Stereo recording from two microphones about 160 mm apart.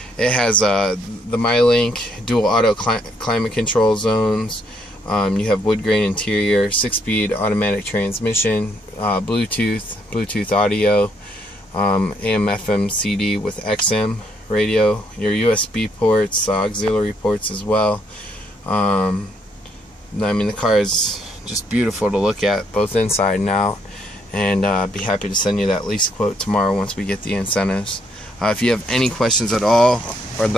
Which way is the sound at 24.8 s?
55° left (ahead or behind).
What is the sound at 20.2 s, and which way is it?
Speech, 5° left (ahead or behind).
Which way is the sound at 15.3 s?
5° left (ahead or behind).